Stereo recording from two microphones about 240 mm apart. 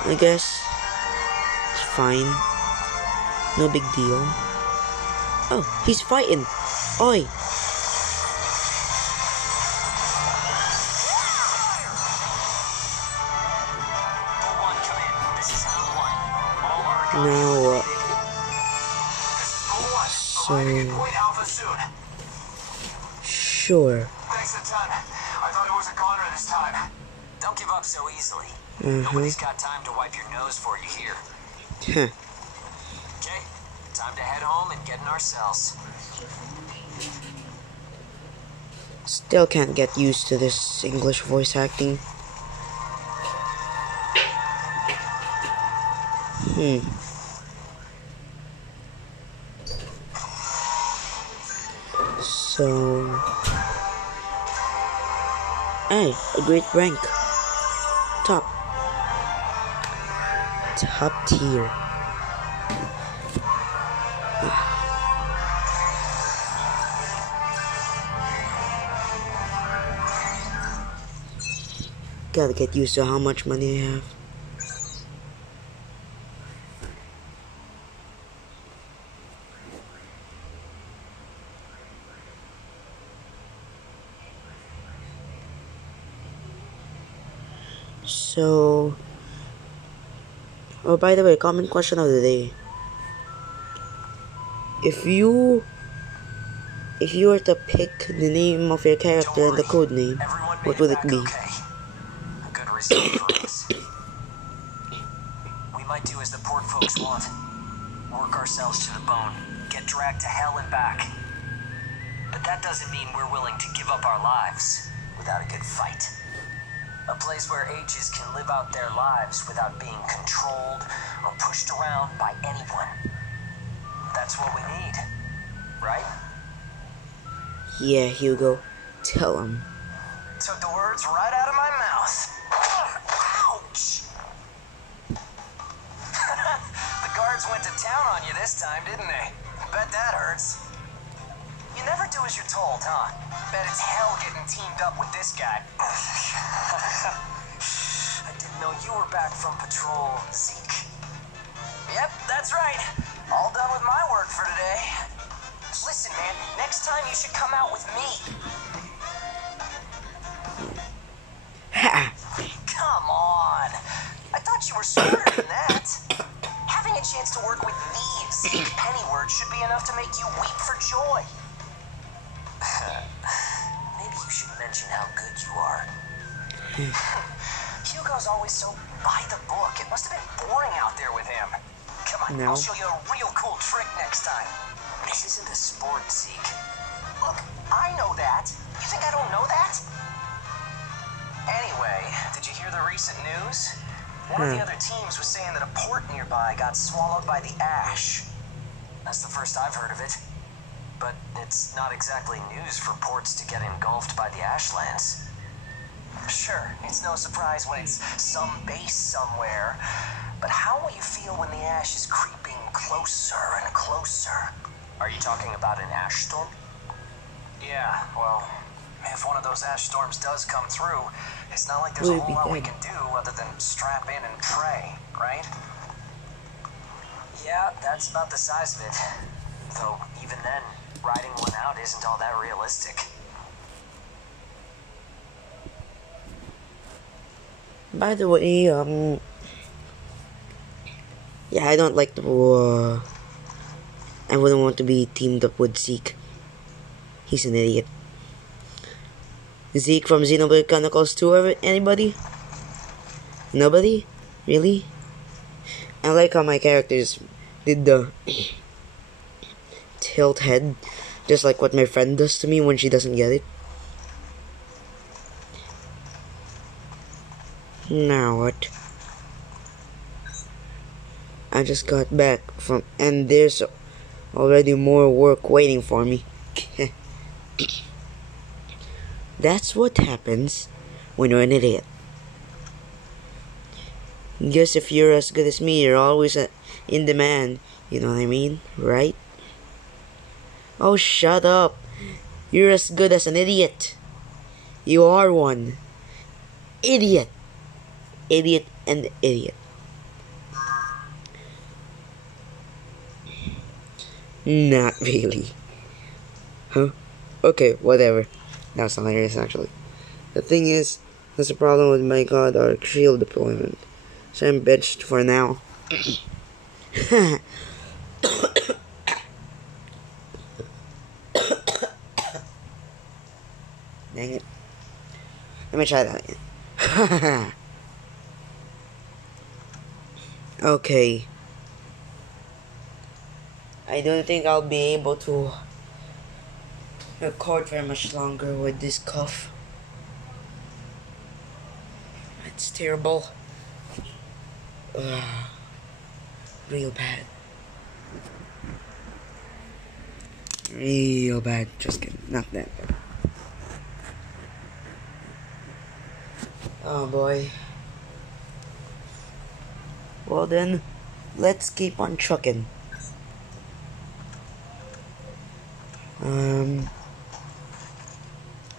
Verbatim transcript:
I guess it's fine. No big deal. Oh, he's fighting. Oi. Now what? So sure. Thanks a ton. I thought it was a goner this time. Don't give up so easily. Mm-hmm. Nobody's got time to wipe your nose for you here. Okay, time to head home and get in our cells. Still can't get used to this English voice acting. Hmm. So, hey, a great rank. Top. Top tier. Gotta get used to how much money I have. So, oh, by the way, common question of the day. If you, if you were to pick the name of your character and the code name, what would it be? A good result for us. We might do as the port folks want. Work ourselves to the bone. Get dragged to hell and back. But that doesn't mean we're willing to give up our lives without a good fight. A place where H's can live out their lives without being controlled or pushed around by anyone. That's what we need, right? Yeah, Hugo. Tell him. Took the words right out of my mouth. Ouch! The guards went to town on you this time, didn't they? Bet that hurts. You never do as you're told, huh? Bet it's hell getting teamed up with this guy. I didn't know you were back from patrol, Zeke. Yep, that's right. All done with my work for today. Listen, man, next time you should come out with me. Come on. I thought you were smarter than that. Having a chance to work with me, Zeke Pennyworth, should be enough to make you weep for joy. Maybe you should mention how good you are. Hugo's always so by the book. It must have been boring out there with him. Come on, no. I'll show you a real cool trick next time. This isn't a sport, Zeke. Look, I know that. You think I don't know that? Anyway, did you hear the recent news? One hmm. of the other teams was saying that a port nearby got swallowed by the ash. That's the first I've heard of it. But it's not exactly news for ports to get engulfed by the Ashlands. Sure, it's no surprise when it's some base somewhere. But how will you feel when the ash is creeping closer and closer? Are you talking about an ash storm? Yeah, well, if one of those ash storms does come through, it's not like there's a whole lot we can do other than strap in and pray, right? Yeah, that's about the size of it. Though, even then, riding one out isn't all that realistic. By the way, um... yeah, I don't like to, uh... I wouldn't want to be teamed up with Zeke. He's an idiot. Zeke from Xenoblade Chronicles two, anybody? Nobody? Really? I like how my characters did the tilt head, just like what my friend does to me when she doesn't get it. Now what? I just got back from, and there's already more work waiting for me. That's what happens when you're an idiot. Guess if you're as good as me, you're always uh, in demand. You know what I mean, right? Oh, shut up. You're as good as an idiot. You are one. Idiot. Idiot and idiot. Not really. Huh? Okay, whatever. That was hilarious, actually. The thing is, there's a problem with my God Arc shield deployment. So I'm benched for now. Dang it. Let me try that again. Okay. I don't think I'll be able to record very much longer with this cough. It's terrible. Ugh. Real bad. Real bad. Just kidding. Not that bad. Oh boy. Well then, let's keep on trucking. Um...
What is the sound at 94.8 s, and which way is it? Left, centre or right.
Speech, centre.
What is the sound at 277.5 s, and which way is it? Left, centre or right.
Speech, centre.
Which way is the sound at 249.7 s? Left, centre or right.
Right.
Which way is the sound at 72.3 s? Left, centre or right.
Right.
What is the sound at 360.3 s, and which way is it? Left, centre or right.
Speech, centre.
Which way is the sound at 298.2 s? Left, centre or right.
Right.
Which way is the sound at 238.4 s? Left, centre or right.
Centre.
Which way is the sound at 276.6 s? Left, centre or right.
Right.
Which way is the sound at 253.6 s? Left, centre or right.
Centre.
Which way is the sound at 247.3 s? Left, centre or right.
Right.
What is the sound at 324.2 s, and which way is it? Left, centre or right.
Speech, right.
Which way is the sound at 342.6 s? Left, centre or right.
Right.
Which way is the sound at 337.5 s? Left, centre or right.
Right.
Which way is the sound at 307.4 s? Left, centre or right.
Right.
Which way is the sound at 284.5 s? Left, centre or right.
Right.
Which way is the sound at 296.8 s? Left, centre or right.
Right.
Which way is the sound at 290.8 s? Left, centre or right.
Right.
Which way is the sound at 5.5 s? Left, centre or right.
Right.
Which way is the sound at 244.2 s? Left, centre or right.
Right.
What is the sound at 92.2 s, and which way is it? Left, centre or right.
Speech, centre.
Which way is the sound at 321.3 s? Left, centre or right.
Right.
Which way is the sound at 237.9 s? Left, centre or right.
Centre.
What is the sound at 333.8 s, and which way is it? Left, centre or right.
Speech, right.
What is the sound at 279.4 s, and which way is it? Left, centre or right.
Speech, right.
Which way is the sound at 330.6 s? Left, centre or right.
Right.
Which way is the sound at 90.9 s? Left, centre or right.
Centre.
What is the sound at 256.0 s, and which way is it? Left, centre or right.
Speech, centre.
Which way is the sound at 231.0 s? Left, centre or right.
Left.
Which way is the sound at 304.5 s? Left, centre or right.
Centre.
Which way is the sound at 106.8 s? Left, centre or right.
Right.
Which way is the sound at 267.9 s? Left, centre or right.
Right.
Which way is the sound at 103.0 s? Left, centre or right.
Centre.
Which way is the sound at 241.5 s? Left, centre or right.
Centre.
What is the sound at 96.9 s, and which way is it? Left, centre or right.
Speech, centre.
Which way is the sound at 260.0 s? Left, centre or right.
Centre.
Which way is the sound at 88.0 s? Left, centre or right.
Right.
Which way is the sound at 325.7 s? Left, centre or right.
Centre.